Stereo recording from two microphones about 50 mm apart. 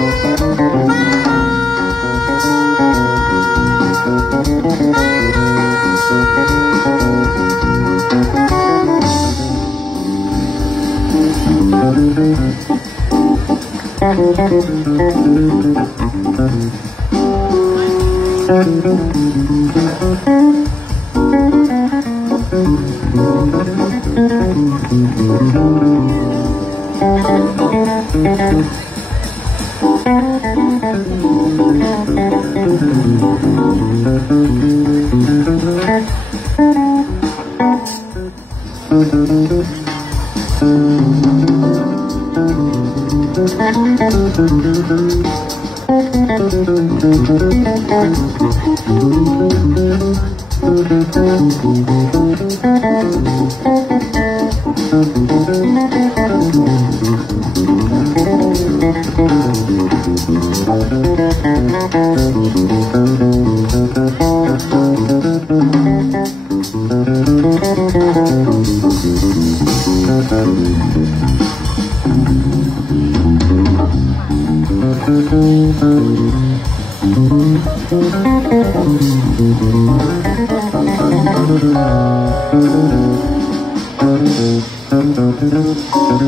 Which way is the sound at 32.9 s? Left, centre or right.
Left.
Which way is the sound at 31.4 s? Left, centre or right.
Left.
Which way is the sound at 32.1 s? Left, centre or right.
Centre.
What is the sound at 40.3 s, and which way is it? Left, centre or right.
Music, centre.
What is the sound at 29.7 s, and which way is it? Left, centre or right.
Music, left.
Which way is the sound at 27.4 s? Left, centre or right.
Left.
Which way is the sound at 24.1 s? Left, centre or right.
Centre.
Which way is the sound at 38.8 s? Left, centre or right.
Centre.